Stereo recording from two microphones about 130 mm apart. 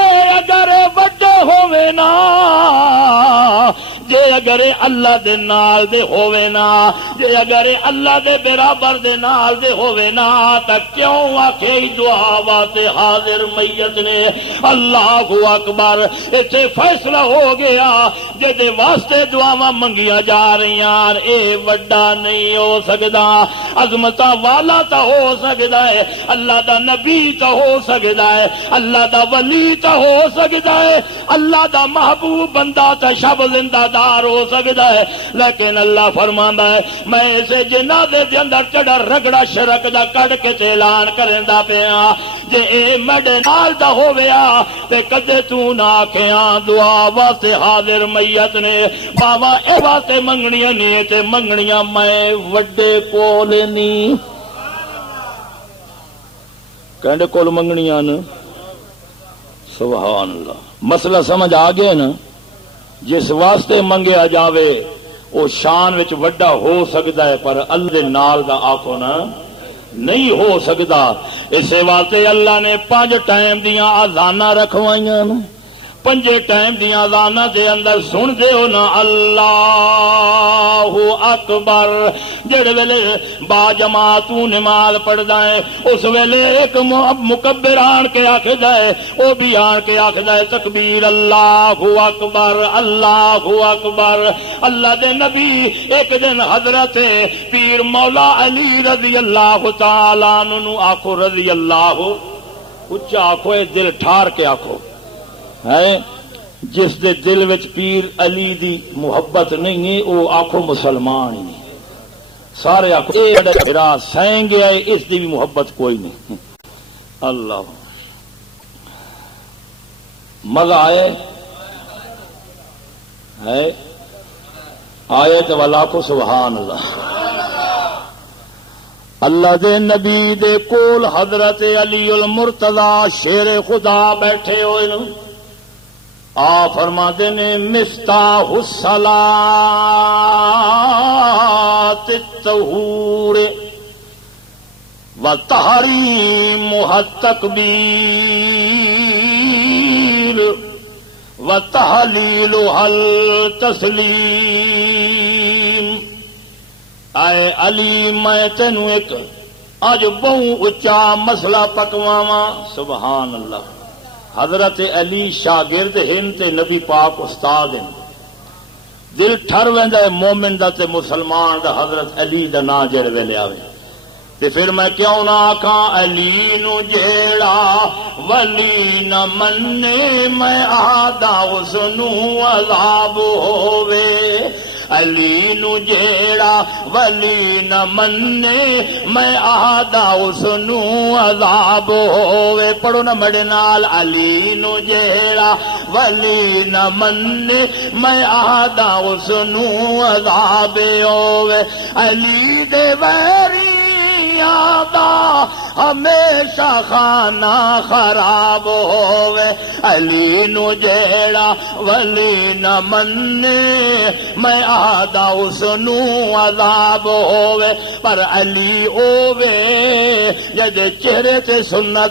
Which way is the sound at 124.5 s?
45° left (ahead or behind).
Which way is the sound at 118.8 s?
45° left (ahead or behind).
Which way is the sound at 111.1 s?
45° left (ahead or behind).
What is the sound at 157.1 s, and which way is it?
A man's voice, 35° left (ahead or behind).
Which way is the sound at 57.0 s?
45° left (ahead or behind).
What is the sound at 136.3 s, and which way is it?
Mantra, 35° left (ahead or behind).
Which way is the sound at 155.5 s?
35° left (ahead or behind).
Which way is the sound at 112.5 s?
40° left (ahead or behind).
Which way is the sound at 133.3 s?
35° left (ahead or behind).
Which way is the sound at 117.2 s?
40° left (ahead or behind).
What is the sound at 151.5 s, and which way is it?
Mantra, 35° left (ahead or behind).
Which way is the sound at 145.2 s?
35° left (ahead or behind).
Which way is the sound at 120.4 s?
45° left (ahead or behind).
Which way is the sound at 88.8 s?
40° left (ahead or behind).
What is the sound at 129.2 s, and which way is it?
Mantra, 35° left (ahead or behind).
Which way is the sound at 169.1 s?
40° left (ahead or behind).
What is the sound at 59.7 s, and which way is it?
A man's voice, 45° left (ahead or behind).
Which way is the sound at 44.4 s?
45° left (ahead or behind).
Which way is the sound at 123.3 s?
40° left (ahead or behind).